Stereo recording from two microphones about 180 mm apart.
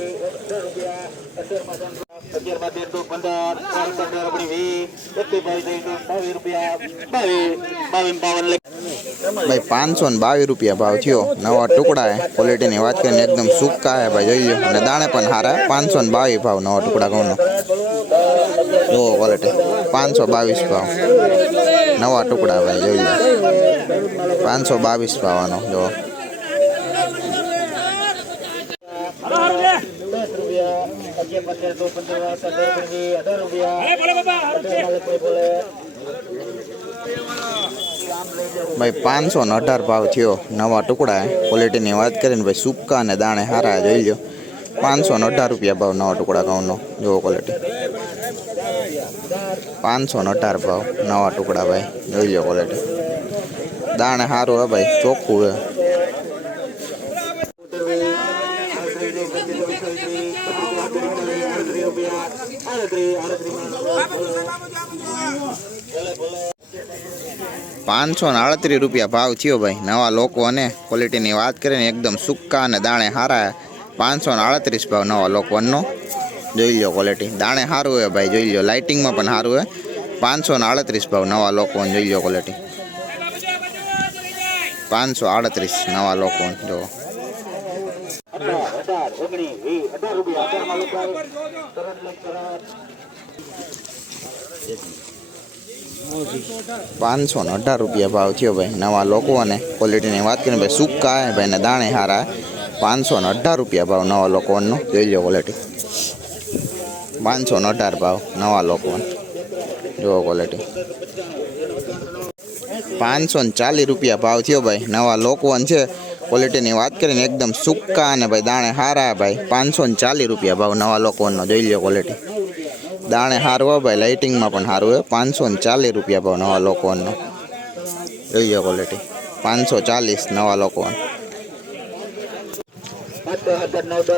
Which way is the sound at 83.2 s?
60° right (ahead or behind).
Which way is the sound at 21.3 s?
40° right (ahead or behind).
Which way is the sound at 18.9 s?
30° left (ahead or behind).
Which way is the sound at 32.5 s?
65° right (ahead or behind).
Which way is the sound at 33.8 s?
50° right (ahead or behind).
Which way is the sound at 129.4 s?
Centre (ahead or behind).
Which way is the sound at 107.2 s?
5° left (ahead or behind).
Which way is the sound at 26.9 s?
50° left (ahead or behind).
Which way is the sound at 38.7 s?
Centre (ahead or behind).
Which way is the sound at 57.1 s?
40° left (ahead or behind).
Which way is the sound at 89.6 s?
5° right (ahead or behind).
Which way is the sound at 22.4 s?
5° left (ahead or behind).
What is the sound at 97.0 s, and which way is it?
Speech, centre (ahead or behind).